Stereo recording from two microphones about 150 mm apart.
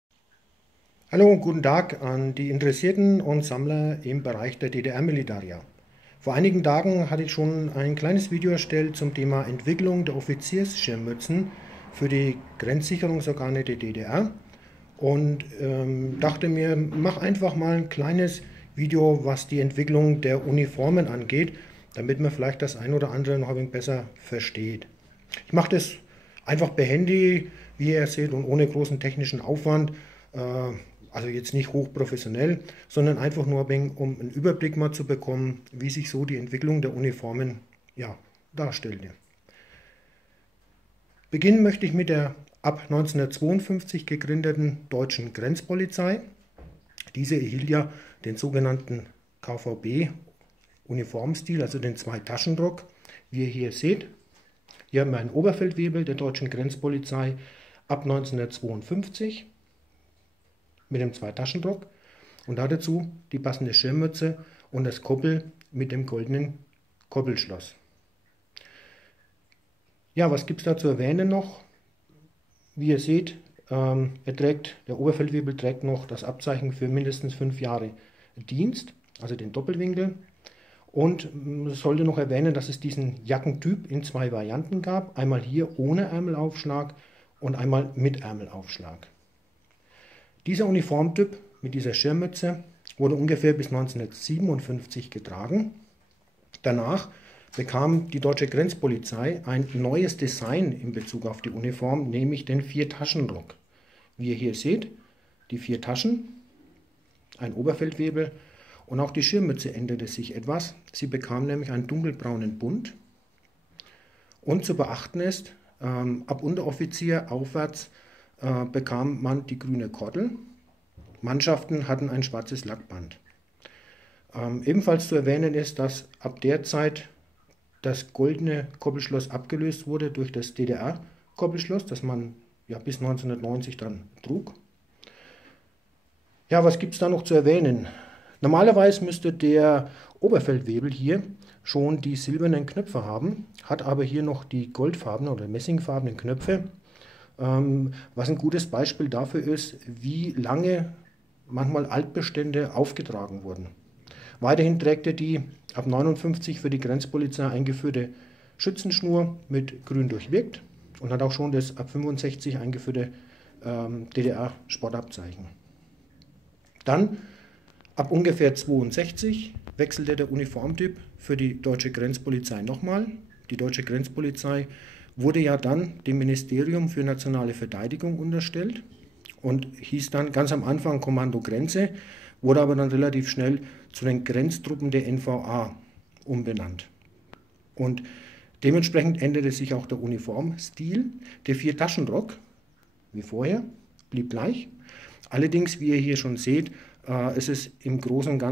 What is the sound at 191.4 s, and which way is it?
A man's voice, 5° right (ahead or behind).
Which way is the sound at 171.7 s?
30° right (ahead or behind).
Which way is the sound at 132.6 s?
5° left (ahead or behind).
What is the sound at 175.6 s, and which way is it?
Speech, 30° right (ahead or behind).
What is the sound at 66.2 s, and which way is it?
Speech, 10° left (ahead or behind).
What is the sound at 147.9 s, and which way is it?
Speech, centre (ahead or behind).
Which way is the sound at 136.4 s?
10° left (ahead or behind).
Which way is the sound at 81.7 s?
5° left (ahead or behind).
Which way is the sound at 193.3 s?
10° right (ahead or behind).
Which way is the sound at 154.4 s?
5° left (ahead or behind).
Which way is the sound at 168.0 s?
10° right (ahead or behind).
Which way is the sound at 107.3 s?
Centre (ahead or behind).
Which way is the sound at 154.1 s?
5° left (ahead or behind).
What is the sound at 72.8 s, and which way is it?
Speech, 10° left (ahead or behind).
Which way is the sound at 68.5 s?
5° left (ahead or behind).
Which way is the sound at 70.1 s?
5° left (ahead or behind).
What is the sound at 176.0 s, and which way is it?
Speech, 15° right (ahead or behind).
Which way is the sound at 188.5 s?
5° right (ahead or behind).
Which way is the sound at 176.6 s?
20° right (ahead or behind).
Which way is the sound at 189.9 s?
20° right (ahead or behind).